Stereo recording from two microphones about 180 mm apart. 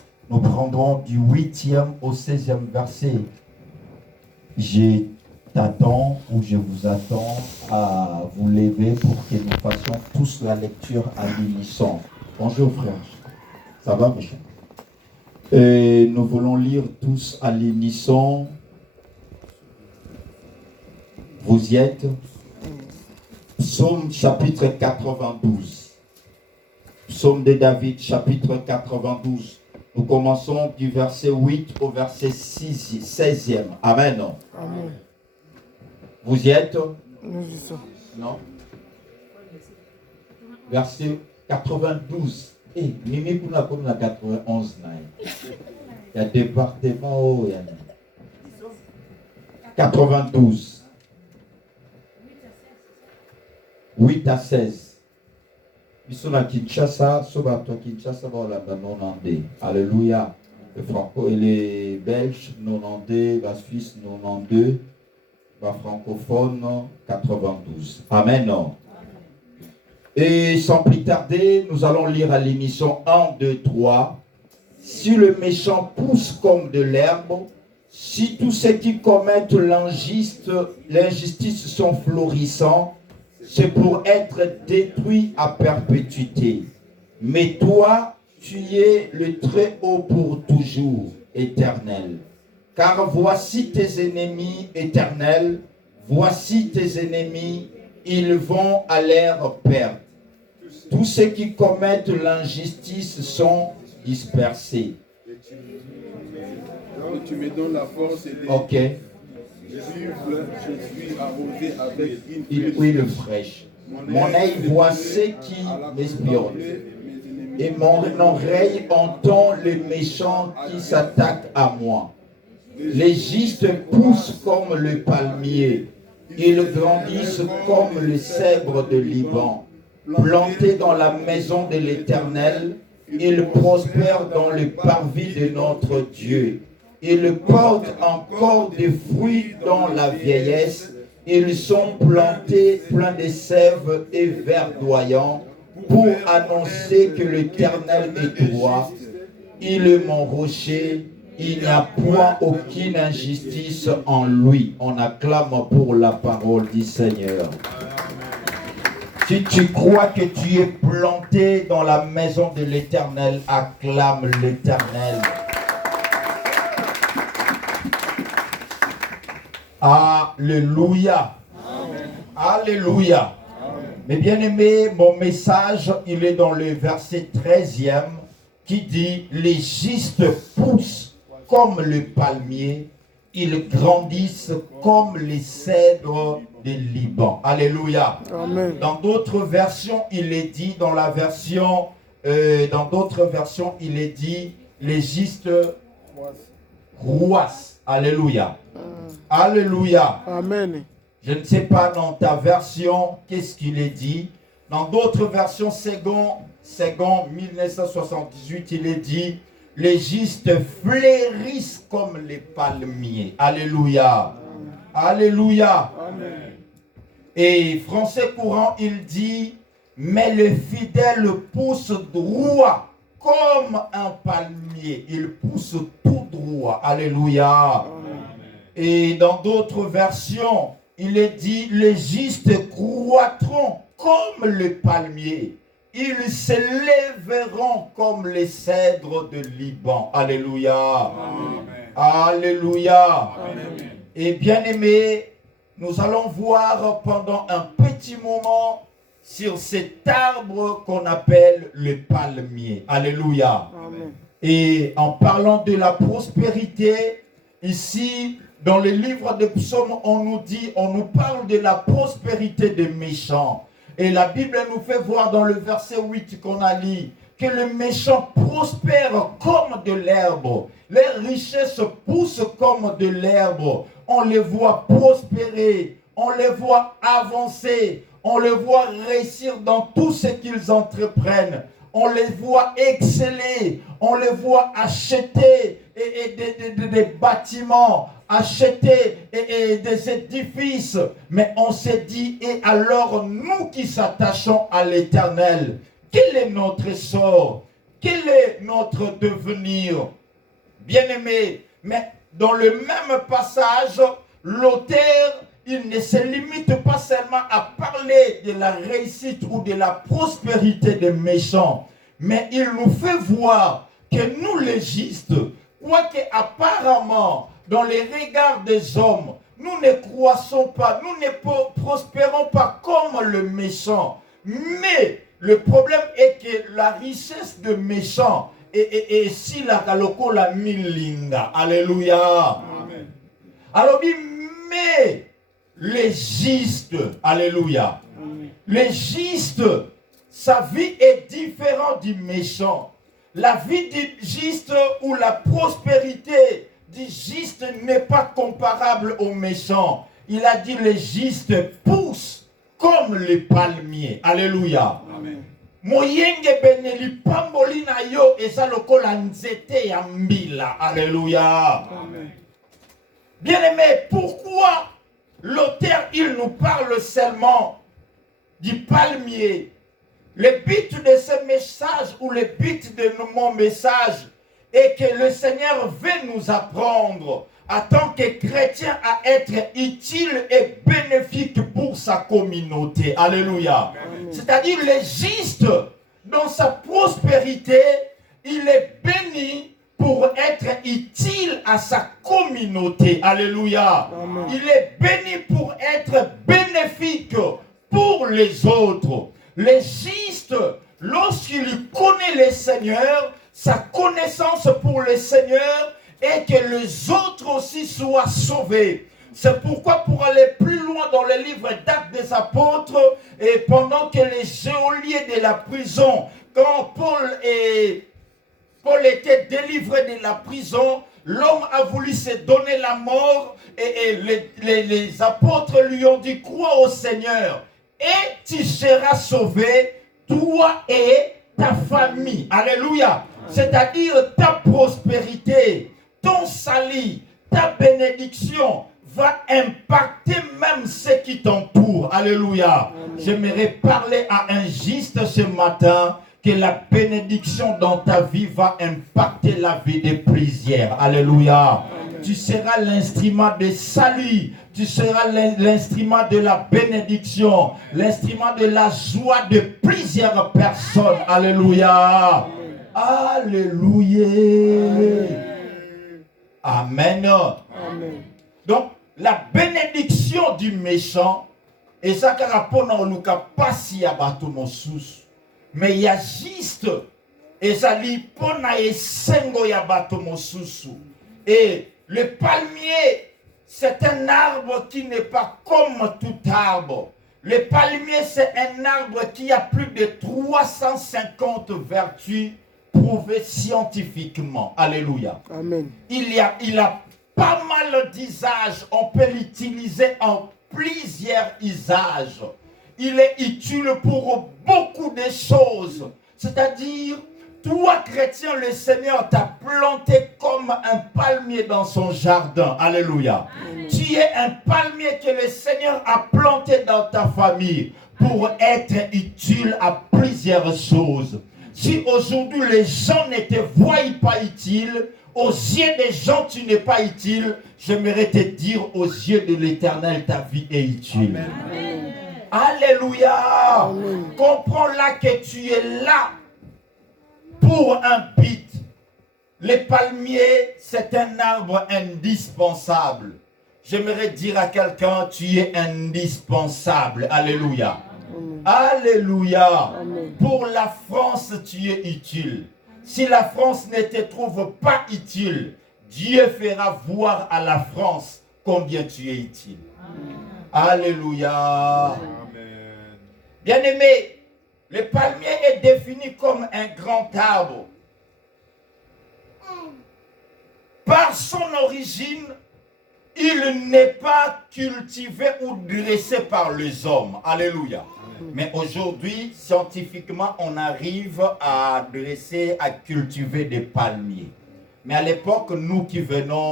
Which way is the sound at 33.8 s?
60° right (ahead or behind).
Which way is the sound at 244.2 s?
50° right (ahead or behind).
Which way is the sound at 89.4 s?
60° right (ahead or behind).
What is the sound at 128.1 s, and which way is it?
Speech, 60° right (ahead or behind).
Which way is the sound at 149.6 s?
60° right (ahead or behind).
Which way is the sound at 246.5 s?
55° right (ahead or behind).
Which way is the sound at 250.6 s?
55° right (ahead or behind).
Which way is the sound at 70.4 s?
60° right (ahead or behind).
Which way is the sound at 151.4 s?
60° right (ahead or behind).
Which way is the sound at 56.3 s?
60° right (ahead or behind).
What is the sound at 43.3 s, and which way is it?
Speech, 60° right (ahead or behind).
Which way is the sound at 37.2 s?
10° left (ahead or behind).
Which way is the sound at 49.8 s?
60° right (ahead or behind).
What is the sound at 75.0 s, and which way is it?
Music, 60° right (ahead or behind).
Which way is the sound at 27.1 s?
55° right (ahead or behind).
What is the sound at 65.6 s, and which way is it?
Speech, 60° right (ahead or behind).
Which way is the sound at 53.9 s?
60° right (ahead or behind).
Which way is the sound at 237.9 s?
50° right (ahead or behind).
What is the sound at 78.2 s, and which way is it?
Music, 60° right (ahead or behind).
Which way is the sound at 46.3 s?
60° right (ahead or behind).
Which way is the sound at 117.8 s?
60° right (ahead or behind).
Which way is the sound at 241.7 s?
55° right (ahead or behind).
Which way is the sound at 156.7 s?
60° right (ahead or behind).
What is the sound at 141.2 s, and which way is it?
Music, 60° right (ahead or behind).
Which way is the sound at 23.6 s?
55° right (ahead or behind).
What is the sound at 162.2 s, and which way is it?
Speech, 35° right (ahead or behind).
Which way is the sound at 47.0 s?
60° right (ahead or behind).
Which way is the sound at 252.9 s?
55° right (ahead or behind).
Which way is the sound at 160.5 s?
50° right (ahead or behind).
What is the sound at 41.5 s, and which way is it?
Speech, 60° right (ahead or behind).